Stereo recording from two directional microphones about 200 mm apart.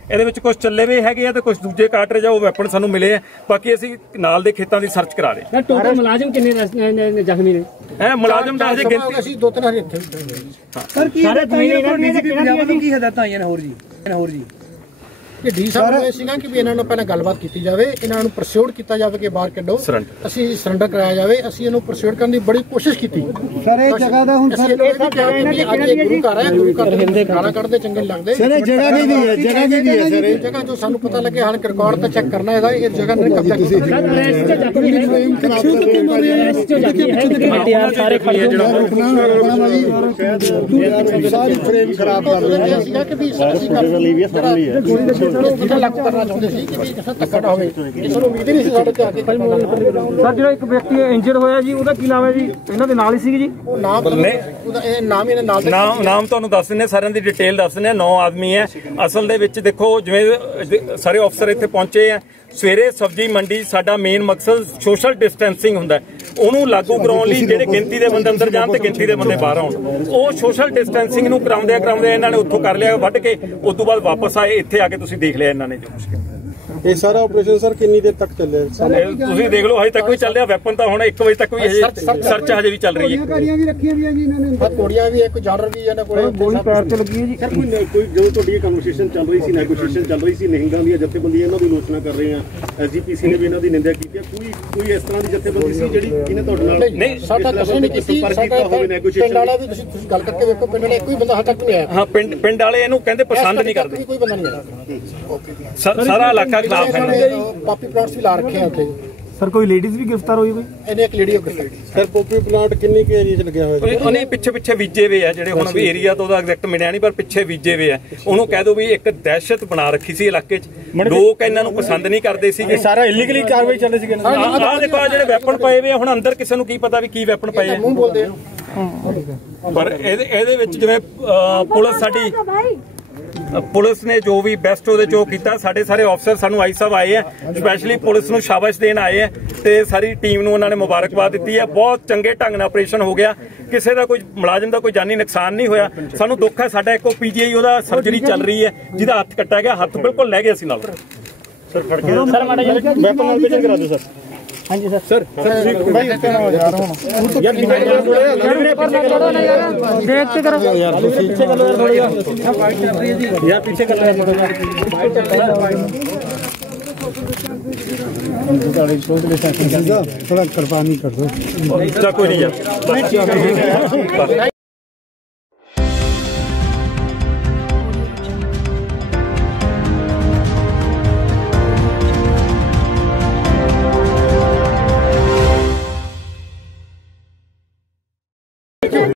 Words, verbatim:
ਇਹਦੇ ਵਿੱਚ ਕੁਝ ਚੱਲੇ ਵੀ ਹੈਗੇ ਆ ਤੇ ਕੁਝ ਦੂਜੇ ਕਾਟਰੇਜ ਆ ਉਹ ਵੈਪਨ ਸਾਨੂੰ ਮਿਲੇ ਆ। ਬਾਕੀ ਅਸੀਂ ਨਾਲ ਦੇ ਖੇਤਾਂ ਦੀ ਸਰਚ ਕਰਾ ਰਹੇ ਹਾਂ। ਟੋਟਲ ਮੁਲਾਜ਼ਮ ਕਿੰਨੇ ਜ਼ਖਮੀ ਨੇ? ਇਹ ਮੁਲਾਜ਼ਮ ਦਾ ਅਜੇ ਗਿਣਤੀ ਅਸੀਂ ਦੋ ਤਿੰਨ ਹਜ਼ਾਰ ਸਰ ਕੀ ਕੀ ਹਦਾਇਤਾਂ ਆਈਆਂ ਨੇ ਹੋਰ ਜੀ ਹੋਰ ਜੀ ਕਿ ਡੀ ਸਾਹਿਬ ਨੇ ਸੀਗਾ ਕਿ ਵੀ ਇਹਨਾਂ ਨੂੰ ਪਹਿਲਾਂ ਗੱਲਬਾਤ ਕੀਤੀ ਜਾਵੇ, ਇਹਨਾਂ ਨੂੰ ਪਰਸਿਊਟ ਕੀਤਾ ਜਾਵੇ ਕਿ ਬਾਹਰ ਕੱਢੋ, ਅਸੀਂ ਸਰੈਂਡਰ ਕਰਾਇਆ ਜਾਵੇ। ਅਸੀਂ ਇਹਨੂੰ ਪਰਸਿਊਟ ਕਰਨ ਦੀ ਬੜੀ ਕੋਸ਼ਿਸ਼ ਕੀਤੀ ਸਰ। ਇਹ ਜਗ੍ਹਾ ਦਾ ਹੁਣ ਸਰ ਇਹ ਸਭ ਜਗ੍ਹਾ ਇਹਨਾਂ ਦੀ ਗੁਰੂ ਘਰ ਹੈ, ਗੁਰੂ ਘਰ ਹਿੰਦੇ ਗਾਲਾਂ ਕੱਢਦੇ ਚੰਗੇ ਲੱਗਦੇ ਸਰ। ਇਹ ਜਗ੍ਹਾ ਨਹੀਂ ਹੈ, ਜਗ੍ਹਾ ਨਹੀਂ ਹੈ ਸਰ। ਇਹ ਜਗ੍ਹਾ ਜੋ ਸਾਨੂੰ ਪਤਾ ਲੱਗੇ ਹਾਲ ਰਿਕਾਰਡ ਤਾਂ ਚੈੱਕ ਕਰਨਾ ਇਹਦਾ। ਇਹ ਜਗ੍ਹਾ ਨਹੀਂ ਕਬਜ਼ਾ ਕੀਤੀ ਸਰ। ਅਰੈਸਟ ਚ ਜ਼ਖਮੀ ਹੈ, ਅਰੈਸਟ ਚ ਜ਼ਖਮੀ ਹੈ ਸਾਰੇ ਖੜੇ ਜਿਹੜਾ ਸਾਰੀ ਫਰੇਮ ਖਰਾਬ ਕਰ ਰਹੇ ਸੀਗਾ ਕਿ ਵੀ ਅਸੀਂ ਕਰਨ ਲਈ ਵੀ ਸਾਡੀ ਹੈ ਜਿਹੜਾ ਲੱਗ ਕਰਨਾ ਚਾਹੁੰਦੇ ਸੀ ਕਿ ਵੀ ਕਿਸੇ ਧੱਕਾ ਨਾ ਹੋਵੇ। ਸਾਨੂੰ ਉਮੀਦ ਨਹੀਂ ਸੀ ਸਾਡੇ ਤੇ ਆ ਕੇ ਸਰ। ਜਿਹੜਾ ਇੱਕ ਵਿਅਕਤੀ ਇੰਜਰਡ ਹੋਇਆ ਜੀ ਉਹਦਾ ਕੀ ਨਾਮ ਹੈ ਜੀ? ਇਹਨਾਂ ਦੇ ਨਾਲ ਹੀ ਸੀ ਜੀ ਉਹ ਨਾਮ ਉਹਦਾ ਇਹ ਨਾਮ ਇਹਦੇ ਨਾਲ ਨਾਮ ਨਾਮ ਤੁਹਾਨੂੰ ਦੱਸ ਦਿੰਦੇ, ਸਾਰਿਆਂ ਦੀ ਡਿਟੇਲ ਦੱਸ ਦਿੰਦੇ। ਨੌ ਆਦਮੀ ਹੈ ਅਸਲ ਦੇ ਵਿੱਚ। ਦੇਖੋ ਜਿਵੇਂ ਸਾਰੇ ਅਫਸਰ ਇੱਥੇ ਪਹੁੰਚੇ ਆ ਸਵੇਰੇ ਸਬਜ਼ੀ ਮੰਡੀ ਸਾਡਾ ਮੇਨ ਮਕਸਦ ਸੋਸ਼ਲ ਡਿਸਟੈਂਸਿੰਗ ਹੁੰਦਾ, ਉਹਨੂੰ ਲਾਗੂ ਕਰਾਉਣ ਲਈ ਜਿਹੜੇ ਗਿਣਤੀ ਦੇ ਬੰਦੇ ਅੰਦਰ ਜਾਣ ਤੇ ਗਿਣਤੀ ਦੇ ਬੰਦੇ ਬਾਹਰ ਆਉਣ। ਉਹ ਸੋਸ਼ਲ ਡਿਸਟੈਂਸਿੰਗ ਨੂੰ ਕਰਾਉਂਦੇ ਕਰਾਉਂਦੇ ਇਹਨਾਂ ਨੇ ਉੱਥੋਂ ਕਰ ਲਿਆ ਵੱਢ ਕੇ। ਉਸ ਤੋਂ ਬਾਅਦ ਵਾਪਸ ਆਏ ਇੱਥੇ ਆ ਕੇ ਤੁਸੀਂ ਦੇਖ ਲਿਆ ਇਹਨਾਂ ਨੇ ਜੋ ਮੁਸ਼ਕਿਲ। ਇਹ ਸਾਰਾ ਆਪਰੇਸ਼ਨ ਸਰ ਕਿੰਨੀ ਦੇਰ ਤੱਕ ਚੱਲਿਆ? ਤੁਸੀਂ ਦੇਖ ਲਓ ਹਜੇ ਤੱਕ ਵੀ ਚੱਲ ਰਿਹਾ। ਵੈਪਨ ਤਾਂ ਹੁਣ ਇੱਕ ਵਜੇ ਤੱਕ ਵੀ ਸਰਚ ਹਜੇ ਵੀ ਚੱਲ ਰਹੀ ਹੈ। ਗੋਲੀਆਂ ਵੀ ਰੱਖੀਆਂ ਵੀ ਜੀ ਇਹਨਾਂ ਨੇ, ਗੋਲੀਆਂ ਵੀ ਇੱਕ ਜਾਨਰ ਵੀ ਇਹਨਾਂ ਕੋਲੇ ਗੋਲੀ ਪੈਰ ਤੇ ਲੱਗੀ ਹੈ ਜੀ। ਸਰ ਕੋਈ ਕੋਈ ਜੋ ਤੁਹਾਡੀ ਕਨਵਰਸੇਸ਼ਨ ਚੱਲ ਰਹੀ ਸੀ, ਨੈਗੋਸ਼ੀਏਸ਼ਨ ਚੱਲ ਰਹੀ ਸੀ, ਨਿਹੰਗਾਂ ਦੀਆਂ ਜਥੇਬੰਦੀਆਂ ਇਹਨਾਂ ਦੀ ਆਲੋਚਨਾ ਕਰ ਰਹੇ ਆ, ਐਸਜੀਪੀਸੀ ਨੇ ਵੀ ਇਹਨਾਂ ਦੀ ਨਿੰਦਿਆ ਕੀਤੀ ਹੈ। ਕੋਈ ਕੋਈ ਇਸ ਤਰ੍ਹਾਂ ਦੀ ਜਥੇਬੰਦੀ ਸੀ ਜਿਹੜੀ ਇਹਨੇ ਤੁਹਾਡੇ ਨਾਲ ਨਹੀਂ ਸਾਡਾ ਕਿਸੇ ਨੇ ਕੀਤੀ ਸਾਡਾ ਪਿੰਡ ਵਾਲਾ ਵੀ ਤੁਸੀਂ ਤੁਸੀਂ ਗੱਲ ਕਰਕੇ ਵੇਖੋ ਪਿੰਡ ਵਾਲੇ ਕੋਈ ਬੰਦਾ ਹੱਦ ਤੱਕ ਨਹੀਂ ਆਇਆ। ਹਾਂ ਪਿੰਡ ਪਿੰਡ ਵਾਲੇ ਇਹਨੂੰ ਕਹਿੰਦੇ ਪਸੰਦ ਨਹੀਂ ਕਰਦੇ, ਕੋਈ ਬੰਦਾ ਨਹੀਂ ਆਇਆ। ਸਾਰਾ ਇਲਾਕਾ ਖਿਲਾਫ ਹੈ। ਪਾਪੀ ਪਲਾਂਟਸ ਵੀ ਲਾ ਰੱਖੇ ਆ ਉੱਥੇ ਸਰ। ਕੋਈ ਲੇਡੀਜ਼ ਵੀ ਗ੍ਰਿਫਤਾਰ ਹੋਈ ਕੋਈ? ਇਹਨੇ ਇੱਕ ਲੇਡੀ ਗ੍ਰਿਫਤਾਰ ਸਰ। ਪੋਪੀ ਪਲਾਂਟ ਕਿੰਨੀ ਕੁ ਏਰੀਆ 'ਚ ਲੱਗਿਆ ਹੋਇਆ? ਉਹਨੇ ਪਿੱਛੇ ਪਿੱਛੇ ਬੀਜੇ ਵੇ ਆ ਜਿਹੜੇ ਹੁਣ ਵੀ ਏਰੀਆ ਤੋਂ ਉਹਦਾ ਐਗਜ਼ੈਕਟ ਮਿਲਿਆ ਨਹੀਂ ਪਰ ਪਿੱਛੇ ਬੀਜੇ ਵੇ ਆ। ਉਹਨੂੰ ਕਹਿ ਦੋ ਵੀ ਇੱਕ ਦਹਿਸ਼ਤ ਬਣਾ ਰੱਖੀ ਸੀ ਇਲਾਕੇ 'ਚ। ਲੋਕ ਇਹਨਾਂ ਨੂੰ ਪਸੰਦ ਨਹੀਂ ਕਰਦੇ ਸੀਗੇ। ਸਾਰਾ ਇਲੀਗਲੀ ਕਾਰਵਾਈ ਚੱਲ ਰਹੀ ਸੀ। ਆਹ ਦੇਖੋ ਜਿਹੜੇ ਵੈਪਨ ਪਏ ਵੇ ਹੁਣ ਅੰਦਰ, ਕਿਸੇ ਨੂੰ ਕੀ ਪਤਾ ਵੀ ਕੀ ਵੈਪਨ ਪਏ ਆ। ਮੂੰਹ ਬੋਲਦੇ ਪਰ ਇਹਦੇ ਇਹਦੇ ਵਿੱਚ ਜਿਵੇਂ ਪੁਲਿਸ ਸਾਡੀ ਪੁਲਿਸ ਨੇ ਜੋ ਵੀ ਬੈਸਟ ਉਹਦੇ ਚੋਂ ਕੀਤਾ। ਸਾਡੇ ਸਾਰੇ ਅਫਸਰ ਸਾਨੂੰ ਆਈ ਸਾਹਿਬ ਆਏ ਆ, ਸਪੈਸ਼ਲੀ ਪੁਲਿਸ ਨੂੰ ਸ਼ਾਬਾਸ਼ ਦੇਣ ਆਏ ਆ ਤੇ ਸਾਰੀ ਟੀਮ ਨੂੰ ਉਹਨਾਂ ਨੇ ਮੁਬਾਰਕਬਾਦ ਦਿੱਤੀ ਹੈ। ਬਹੁਤ ਚੰਗੇ ਢੰਗ ਨਾਲ ਆਪਰੇਸ਼ਨ ਹੋ ਗਿਆ, ਕਿਸੇ ਦਾ ਕੋਈ ਮੁਲਾਜ਼ਮ ਦਾ ਕੋਈ ਜਾਨੀ ਨੁਕਸਾਨ ਨਹੀਂ ਹੋਇਆ। ਸਾਨੂੰ ਦੁੱਖ ਹੈ ਸਾਡਾ ਇੱਕ ਪੀਜੀਆਈ ਉਹਦਾ ਸਰਜਰੀ ਚੱਲ ਰਹੀ ਹੈ ਜਿਹਦਾ ਹੱਥ ਕੱਟਿਆ ਗਿਆ, ਹੱਥ ਬਿਲਕੁਲ ਲੈ ਗਏ ਸੀ ਨਾਲ। ਸਰ ਫੜ ਕੇ ਸਰ ਮਾੜਾ ਜਿਹਾ ਵੈਪਨ ਨਾਲ ਪੇਸ਼ ਕਰਾ ਦਿਓ ਸਰ। ਹਾਂਜੀ ਸਰ ਸਰ ਸਰ ਭਾਈ ਕਿਆ ਹੋ ਯਾਰ ਹੁਣ ਯਾਰ ਵੀਰੇ ਕਰੋ ਨਾ ਯਾਰ ਦੇਖ ਕੇ ਕਰੋ ਯਾਰ ਪਿੱਛੇ ਕਰ ਲੋ ਯਾਰ ਥੋੜਾ ਜਿਹਾ ਫਾਈਟ ਚੱਲ ਰਹੀ ਹੈ ਜੀ ਯਾਰ ਪਿੱਛੇ ਕਰ ਲੋ ਥੋੜਾ ਜਿਹਾ ਫਾਈਟ ਚੱਲ ਰਹੀ ਹੈ। थोड़ा कुर्बानी कर दो कोई नहीं।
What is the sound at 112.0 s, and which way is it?
Speech, 50° right (ahead or behind).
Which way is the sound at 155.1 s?
50° right (ahead or behind).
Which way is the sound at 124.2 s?
10° right (ahead or behind).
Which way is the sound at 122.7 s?
45° right (ahead or behind).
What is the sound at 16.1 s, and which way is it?
Speech, 5° right (ahead or behind).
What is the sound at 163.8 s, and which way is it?
Speech, 50° right (ahead or behind).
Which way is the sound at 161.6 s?
40° right (ahead or behind).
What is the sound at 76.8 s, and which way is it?
Speech, 55° right (ahead or behind).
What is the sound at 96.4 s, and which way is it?
Speech, 55° right (ahead or behind).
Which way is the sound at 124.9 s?
10° left (ahead or behind).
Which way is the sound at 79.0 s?
10° left (ahead or behind).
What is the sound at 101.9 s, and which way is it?
Speech, centre (ahead or behind).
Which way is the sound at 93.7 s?
55° right (ahead or behind).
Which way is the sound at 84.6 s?
10° right (ahead or behind).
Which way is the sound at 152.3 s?
25° right (ahead or behind).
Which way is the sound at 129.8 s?
15° left (ahead or behind).